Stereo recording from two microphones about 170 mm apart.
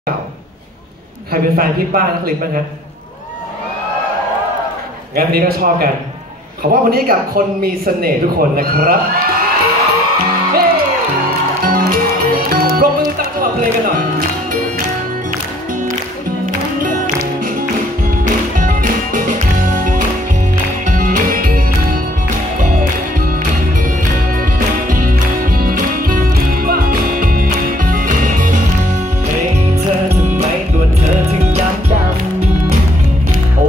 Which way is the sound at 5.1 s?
65° right (ahead or behind).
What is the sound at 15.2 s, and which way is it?
Music, 50° right (ahead or behind).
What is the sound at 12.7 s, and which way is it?
Speech, 60° right (ahead or behind).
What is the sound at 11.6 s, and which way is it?
Music, 60° right (ahead or behind).